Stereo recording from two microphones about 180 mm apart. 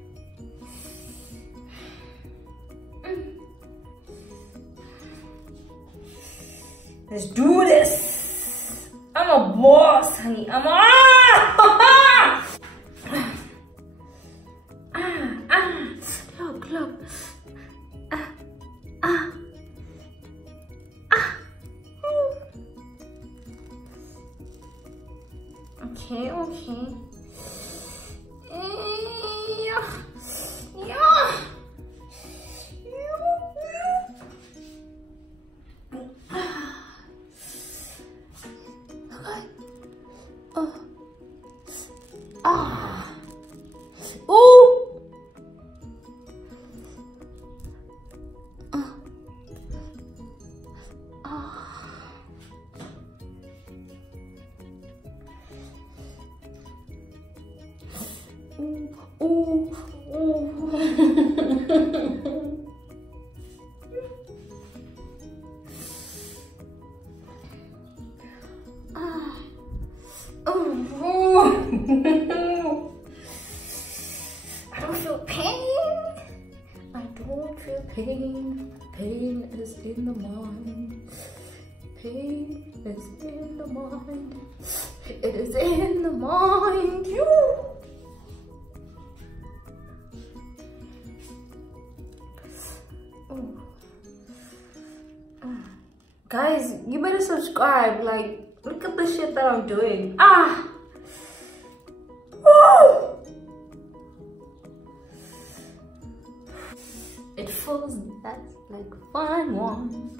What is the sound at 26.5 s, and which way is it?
A woman's voice, 10° right (ahead or behind).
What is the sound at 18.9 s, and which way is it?
Music, centre (ahead or behind).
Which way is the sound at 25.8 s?
10° right (ahead or behind).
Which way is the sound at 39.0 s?
20° right (ahead or behind).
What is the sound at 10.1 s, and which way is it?
A woman's voice, 10° right (ahead or behind).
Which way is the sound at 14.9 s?
10° right (ahead or behind).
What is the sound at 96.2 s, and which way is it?
A woman's voice, 15° right (ahead or behind).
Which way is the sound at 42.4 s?
25° right (ahead or behind).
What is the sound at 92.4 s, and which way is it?
Music, 10° right (ahead or behind).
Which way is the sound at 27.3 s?
10° right (ahead or behind).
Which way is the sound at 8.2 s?
40° left (ahead or behind).